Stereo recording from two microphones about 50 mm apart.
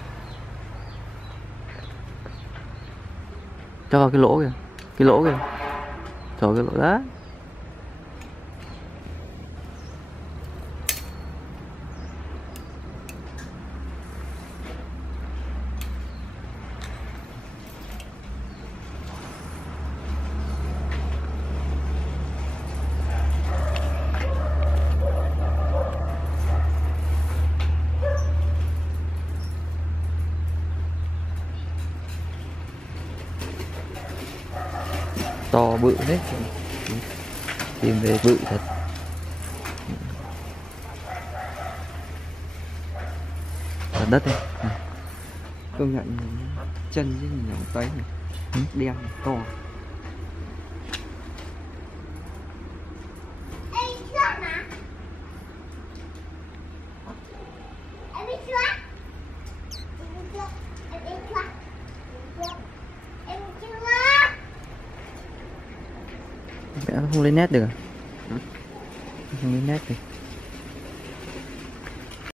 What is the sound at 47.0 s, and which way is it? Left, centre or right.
Speech, left.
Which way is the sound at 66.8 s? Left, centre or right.
Left.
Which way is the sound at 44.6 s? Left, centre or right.
Centre.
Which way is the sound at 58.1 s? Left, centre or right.
Centre.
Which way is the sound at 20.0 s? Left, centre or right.
Centre.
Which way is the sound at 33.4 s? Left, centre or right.
Centre.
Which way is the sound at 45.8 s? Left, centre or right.
Left.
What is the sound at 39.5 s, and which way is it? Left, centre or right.
Vehicle, centre.